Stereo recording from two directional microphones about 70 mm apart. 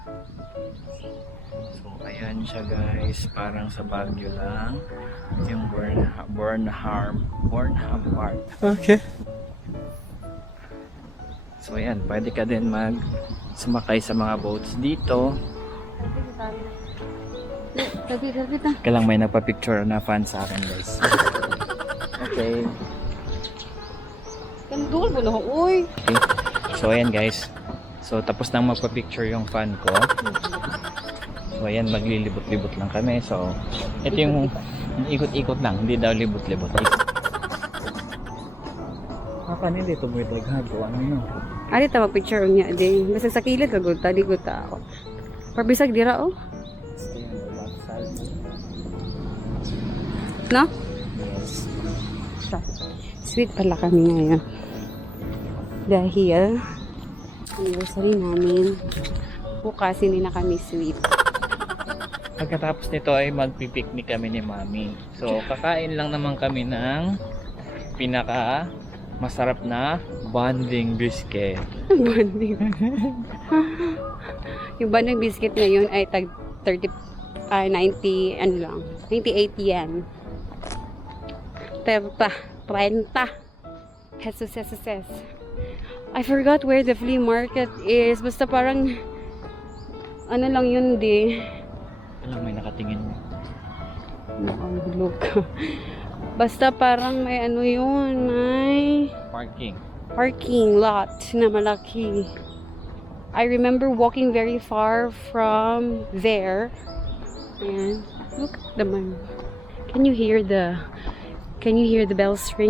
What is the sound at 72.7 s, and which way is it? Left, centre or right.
Speech, left.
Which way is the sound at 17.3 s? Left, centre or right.
Centre.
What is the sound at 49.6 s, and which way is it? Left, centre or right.
Vehicle, right.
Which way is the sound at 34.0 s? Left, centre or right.
Centre.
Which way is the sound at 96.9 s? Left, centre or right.
Left.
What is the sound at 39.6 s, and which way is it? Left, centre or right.
Speech, right.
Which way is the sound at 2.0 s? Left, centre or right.
Centre.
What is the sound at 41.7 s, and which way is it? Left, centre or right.
Speech, right.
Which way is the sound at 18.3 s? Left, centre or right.
Right.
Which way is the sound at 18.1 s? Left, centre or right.
Right.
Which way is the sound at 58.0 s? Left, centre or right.
Right.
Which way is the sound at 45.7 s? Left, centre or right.
Right.